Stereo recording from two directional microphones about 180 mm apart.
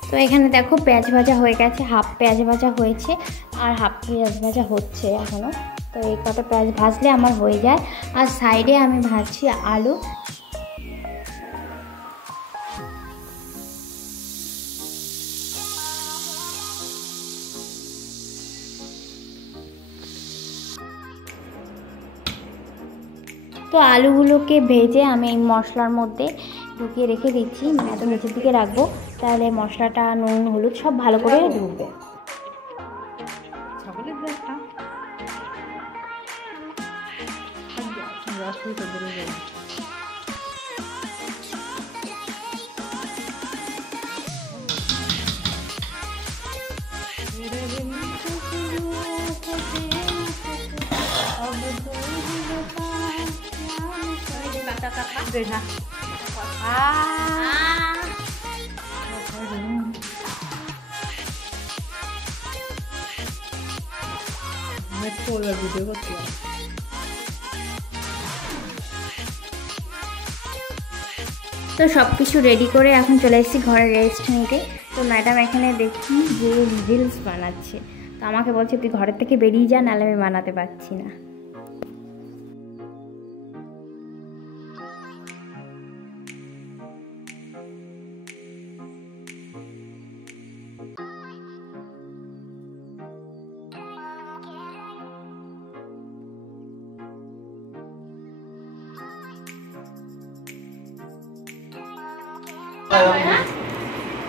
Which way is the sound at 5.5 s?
Centre (ahead or behind).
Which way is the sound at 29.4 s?
40° left (ahead or behind).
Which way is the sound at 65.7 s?
Centre (ahead or behind).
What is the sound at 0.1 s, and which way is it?
A woman's voice, 60° left (ahead or behind).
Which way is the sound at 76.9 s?
60° left (ahead or behind).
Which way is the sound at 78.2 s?
60° left (ahead or behind).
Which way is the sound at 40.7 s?
Centre (ahead or behind).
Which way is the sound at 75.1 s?
65° left (ahead or behind).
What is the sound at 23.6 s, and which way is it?
A woman's voice, 40° left (ahead or behind).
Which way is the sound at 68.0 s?
Centre (ahead or behind).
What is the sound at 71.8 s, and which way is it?
A woman's voice, 65° left (ahead or behind).